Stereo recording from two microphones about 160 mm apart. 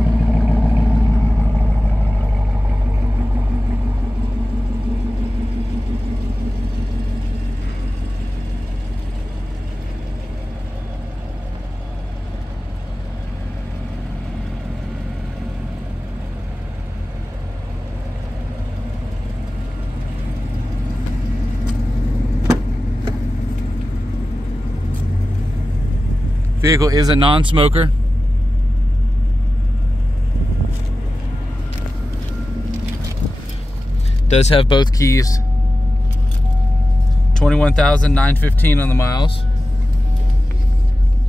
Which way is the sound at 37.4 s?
5° left (ahead or behind).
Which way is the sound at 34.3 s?
40° left (ahead or behind).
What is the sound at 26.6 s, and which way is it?
Speech, 20° right (ahead or behind).